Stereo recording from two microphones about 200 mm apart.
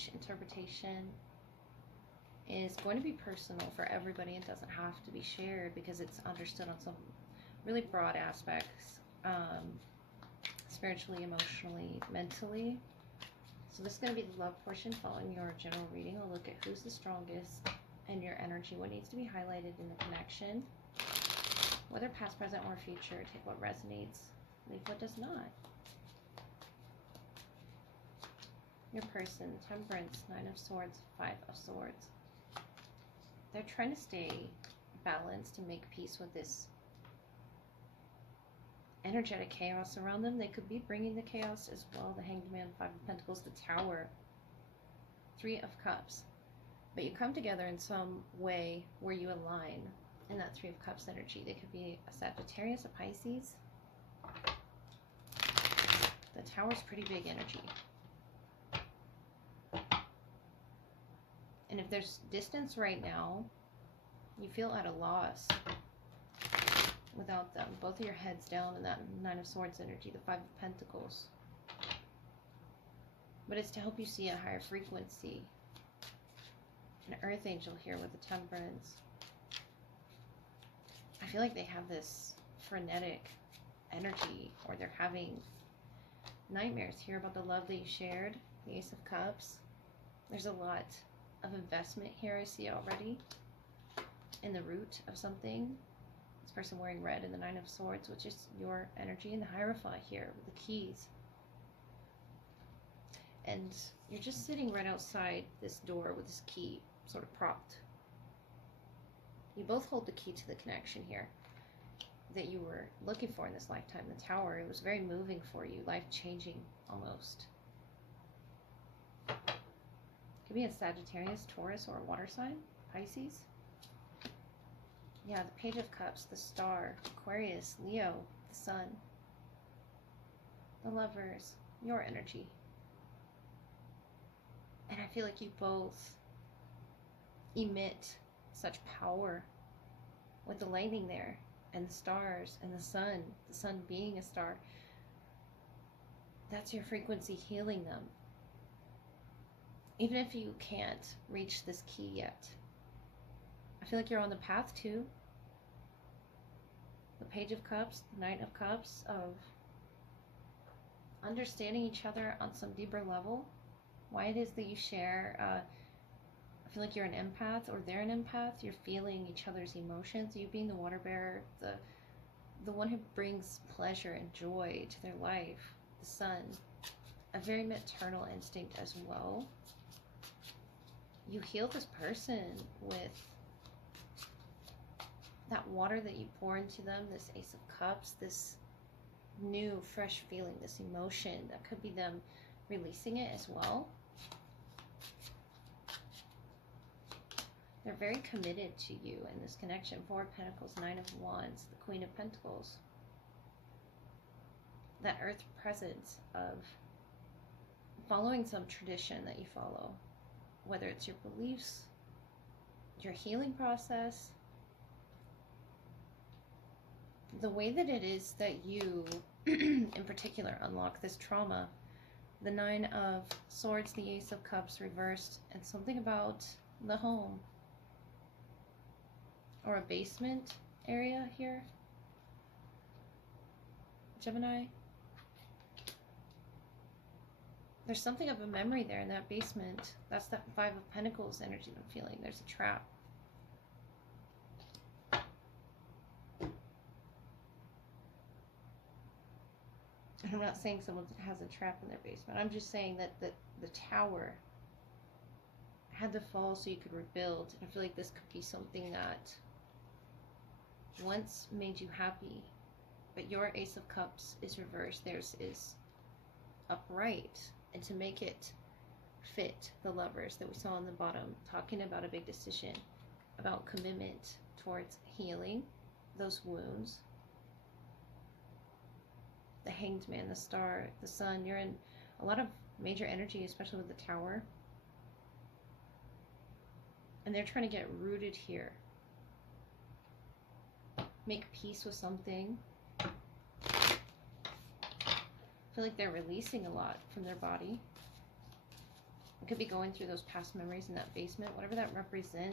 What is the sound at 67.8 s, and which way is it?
Speech, 55° right (ahead or behind).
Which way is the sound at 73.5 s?
55° right (ahead or behind).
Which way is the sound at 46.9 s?
55° right (ahead or behind).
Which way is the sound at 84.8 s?
55° right (ahead or behind).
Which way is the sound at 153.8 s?
55° right (ahead or behind).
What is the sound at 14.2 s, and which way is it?
Speech, 60° right (ahead or behind).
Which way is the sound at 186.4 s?
60° right (ahead or behind).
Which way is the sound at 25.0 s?
55° right (ahead or behind).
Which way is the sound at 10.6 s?
60° right (ahead or behind).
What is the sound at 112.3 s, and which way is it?
Speech, 60° right (ahead or behind).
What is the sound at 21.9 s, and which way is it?
Speech, 55° right (ahead or behind).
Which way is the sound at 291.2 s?
55° right (ahead or behind).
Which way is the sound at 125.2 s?
55° right (ahead or behind).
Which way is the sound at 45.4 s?
60° right (ahead or behind).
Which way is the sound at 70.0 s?
55° right (ahead or behind).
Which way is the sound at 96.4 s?
55° right (ahead or behind).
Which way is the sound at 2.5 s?
60° right (ahead or behind).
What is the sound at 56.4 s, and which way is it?
Speech, 55° right (ahead or behind).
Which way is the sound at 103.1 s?
60° right (ahead or behind).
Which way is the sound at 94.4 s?
55° right (ahead or behind).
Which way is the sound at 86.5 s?
55° right (ahead or behind).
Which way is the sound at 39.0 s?
55° right (ahead or behind).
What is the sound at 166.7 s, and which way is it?
Speech, 55° right (ahead or behind).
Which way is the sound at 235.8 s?
10° left (ahead or behind).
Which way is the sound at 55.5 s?
30° right (ahead or behind).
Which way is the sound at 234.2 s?
55° right (ahead or behind).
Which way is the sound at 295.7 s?
55° right (ahead or behind).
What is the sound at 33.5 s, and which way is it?
Speech, 55° right (ahead or behind).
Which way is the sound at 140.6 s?
55° right (ahead or behind).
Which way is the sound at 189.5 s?
55° right (ahead or behind).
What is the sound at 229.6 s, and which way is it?
Speech, 55° right (ahead or behind).